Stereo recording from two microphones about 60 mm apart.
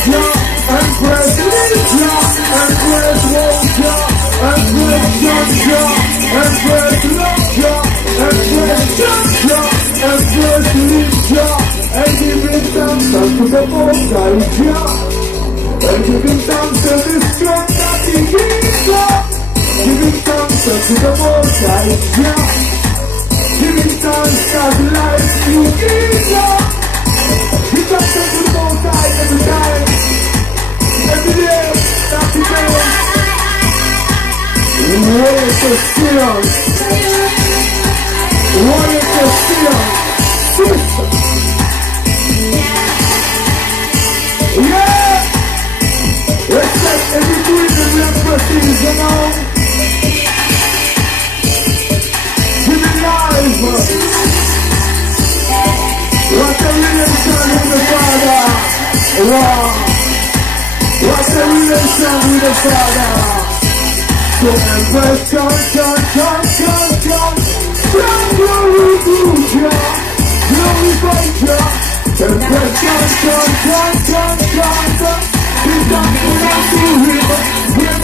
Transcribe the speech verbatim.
Giving thanks to the strength that He gives us. Giving thanks to the Most High, yeah. Giving thanks to the life He gives us. Give thanks to the Most High every time, every day, that's the day. Warrior to Sion, Warrior to Sion, sister. Yeah. Respect every freedom and prestige, you know. Give it life. What a relation with the Father. Wow. What a relation with the Father. So Empress, John, John, John, John, John. John, glory to Jah. Glorify Jah. Empress, John, John, John, John, John, John. We're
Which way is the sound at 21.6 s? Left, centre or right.
Left.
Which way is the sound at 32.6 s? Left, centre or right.
Left.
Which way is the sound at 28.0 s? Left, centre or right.
Left.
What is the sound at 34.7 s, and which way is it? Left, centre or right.
Music, left.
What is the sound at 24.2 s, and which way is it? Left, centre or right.
Music, left.